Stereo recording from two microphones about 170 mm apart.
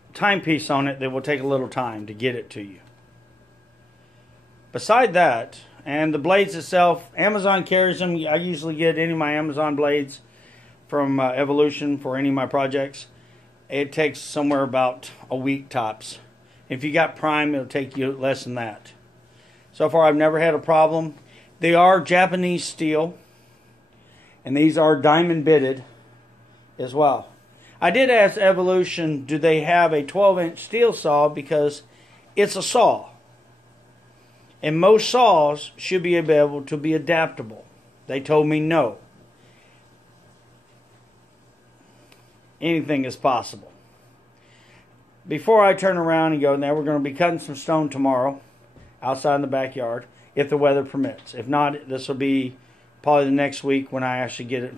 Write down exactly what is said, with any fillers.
timepiece on it that will take a little time to get it to you. Beside that, and the blades itself, Amazon carries them. I usually get any of my Amazon blades from uh, Evolution for any of my projects. It takes somewhere about a week tops. If you got Prime, it'll take you less than that. So far, I've never had a problem. They are Japanese steel, and these are diamond bitted as well. I did ask Evolution, do they have a twelve inch steel saw, because it's a saw. And most saws should be able to be adaptable. They told me no. Anything is possible. Before I turn around and go, now we're going to be cutting some stone tomorrow outside in the backyard, if the weather permits. If not, this will be probably the next week when I actually get it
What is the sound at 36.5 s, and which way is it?
Speech, 5° left (ahead or behind).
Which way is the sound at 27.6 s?
5° left (ahead or behind).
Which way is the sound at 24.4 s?
15° left (ahead or behind).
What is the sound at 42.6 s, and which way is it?
Speech, 5° left (ahead or behind).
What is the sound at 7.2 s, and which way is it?
Speech, 25° left (ahead or behind).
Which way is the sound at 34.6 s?
5° left (ahead or behind).